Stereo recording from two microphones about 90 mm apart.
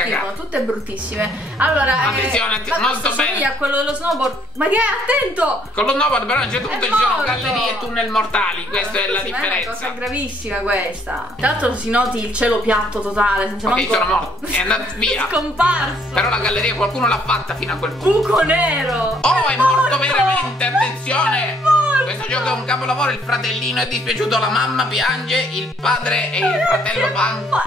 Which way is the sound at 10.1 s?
15° right (ahead or behind).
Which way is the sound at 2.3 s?
10° left (ahead or behind).